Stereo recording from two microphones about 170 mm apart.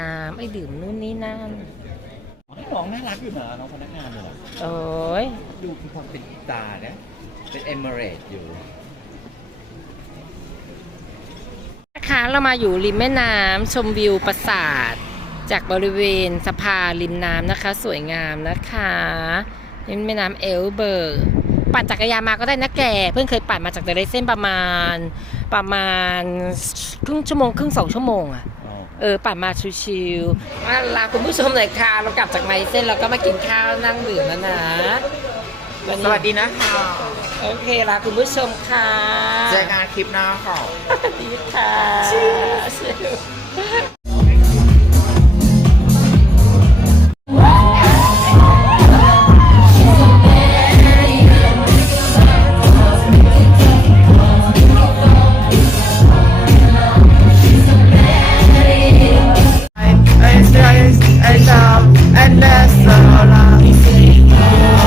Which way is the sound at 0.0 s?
Centre (ahead or behind).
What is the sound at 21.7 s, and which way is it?
Speech, 5° left (ahead or behind).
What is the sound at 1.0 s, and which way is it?
Speech, 5° left (ahead or behind).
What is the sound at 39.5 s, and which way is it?
Speech, 20° left (ahead or behind).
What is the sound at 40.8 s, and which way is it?
A woman's voice, 25° right (ahead or behind).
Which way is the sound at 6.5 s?
60° left (ahead or behind).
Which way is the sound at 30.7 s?
25° right (ahead or behind).